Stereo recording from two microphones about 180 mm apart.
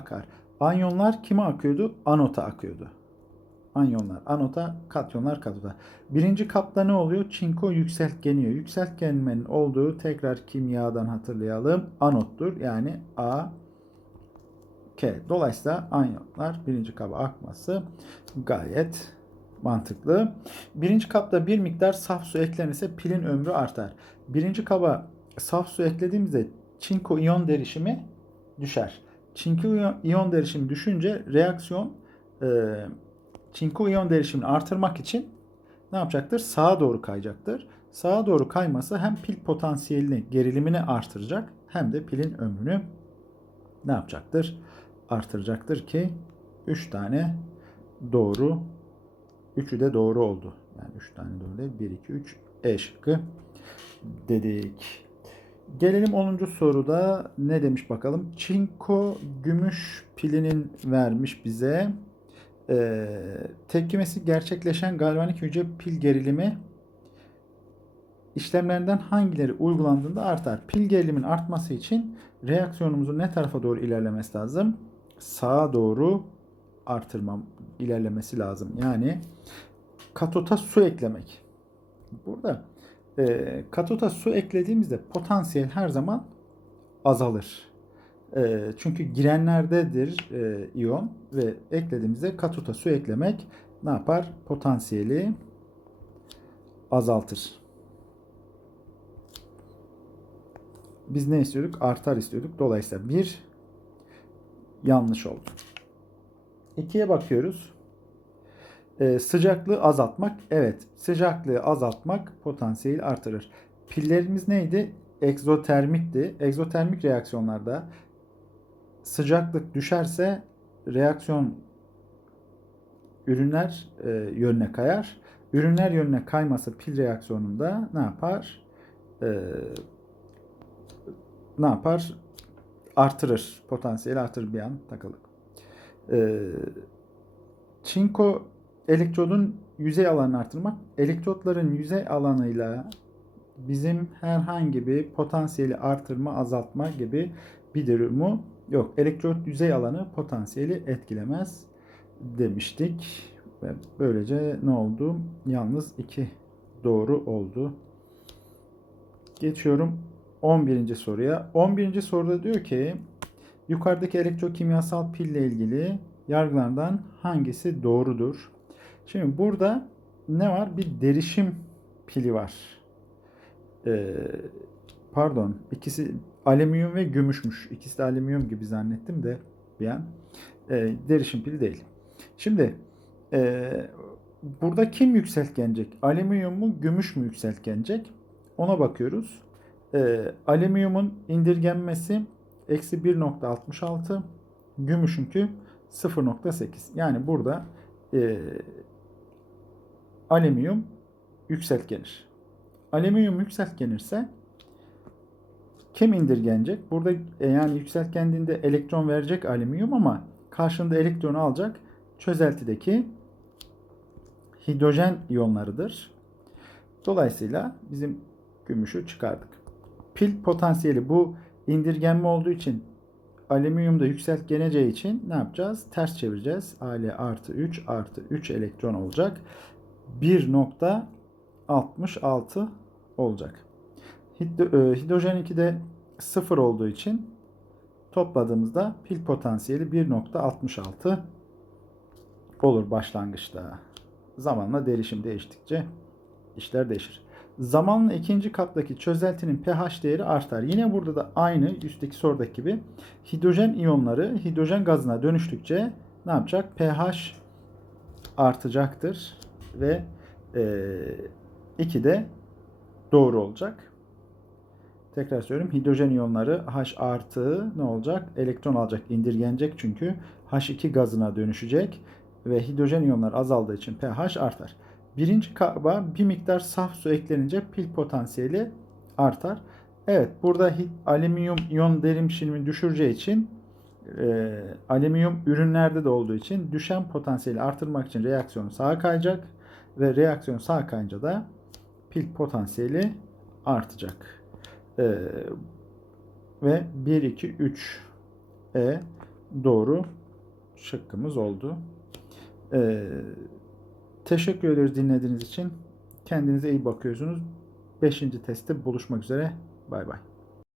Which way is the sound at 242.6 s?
10° right (ahead or behind).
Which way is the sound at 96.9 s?
5° right (ahead or behind).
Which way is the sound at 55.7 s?
10° right (ahead or behind).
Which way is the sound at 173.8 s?
5° right (ahead or behind).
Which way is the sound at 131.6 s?
5° right (ahead or behind).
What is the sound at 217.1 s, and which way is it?
Speech, 5° right (ahead or behind).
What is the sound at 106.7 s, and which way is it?
Speech, 15° right (ahead or behind).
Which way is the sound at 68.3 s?
5° right (ahead or behind).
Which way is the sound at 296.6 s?
5° right (ahead or behind).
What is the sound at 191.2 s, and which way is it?
Speech, 5° right (ahead or behind).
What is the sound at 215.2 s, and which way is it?
Speech, 10° right (ahead or behind).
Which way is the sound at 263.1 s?
5° right (ahead or behind).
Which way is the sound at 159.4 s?
10° right (ahead or behind).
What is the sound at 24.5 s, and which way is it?
Speech, 5° right (ahead or behind).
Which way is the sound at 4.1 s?
5° right (ahead or behind).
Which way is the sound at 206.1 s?
10° right (ahead or behind).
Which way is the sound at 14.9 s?
5° right (ahead or behind).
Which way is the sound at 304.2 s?
Centre (ahead or behind).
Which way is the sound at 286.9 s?
5° right (ahead or behind).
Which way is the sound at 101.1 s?
5° right (ahead or behind).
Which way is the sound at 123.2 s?
10° right (ahead or behind).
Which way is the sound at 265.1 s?
5° right (ahead or behind).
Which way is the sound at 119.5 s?
Centre (ahead or behind).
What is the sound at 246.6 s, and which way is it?
Speech, 5° right (ahead or behind).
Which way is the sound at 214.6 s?
5° right (ahead or behind).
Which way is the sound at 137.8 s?
10° right (ahead or behind).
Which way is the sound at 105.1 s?
10° right (ahead or behind).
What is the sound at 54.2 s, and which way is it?
Speech, 35° right (ahead or behind).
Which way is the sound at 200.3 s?
5° right (ahead or behind).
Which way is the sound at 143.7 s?
5° right (ahead or behind).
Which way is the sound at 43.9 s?
5° right (ahead or behind).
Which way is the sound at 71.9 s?
15° right (ahead or behind).